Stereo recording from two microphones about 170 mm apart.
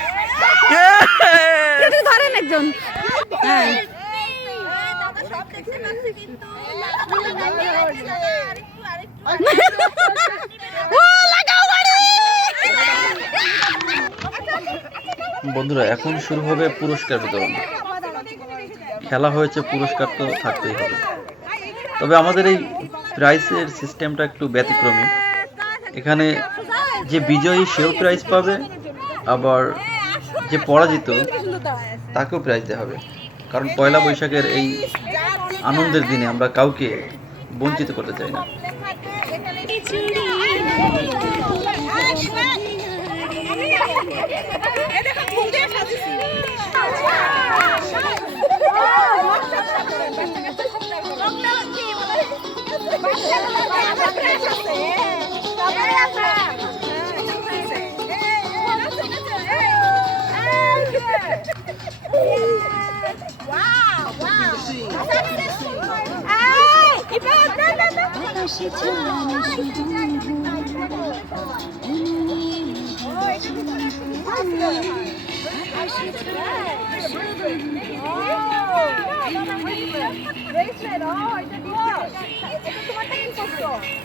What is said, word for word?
ধরেন একজন। হ্যাঁ বন্ধুরা, এখন শুরু হবে পুরস্কার বিতরণ। খেলা হয়েছে, পুরস্কার তো থাকতেই হবে। তবে আমাদের এই প্রাইসের সিস্টেমটা একটু ব্যতিক্রমী। এখানে যে বিজয়ী সেও প্রাইজ পাবে, আবার যে পরাজিত তাকেও প্রাইজ দেওয়া হবে। কারণ পয়লা বৈশাখের এই আনন্দের দিনে আমরা কাউকে বঞ্চিত করতে চাই না।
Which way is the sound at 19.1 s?
Centre (ahead or behind).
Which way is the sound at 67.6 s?
75° left (ahead or behind).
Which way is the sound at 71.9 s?
30° left (ahead or behind).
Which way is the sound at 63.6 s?
50° left (ahead or behind).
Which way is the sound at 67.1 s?
40° left (ahead or behind).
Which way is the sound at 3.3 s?
40° right (ahead or behind).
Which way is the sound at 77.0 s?
70° left (ahead or behind).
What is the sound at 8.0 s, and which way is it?
Speech, 5° right (ahead or behind).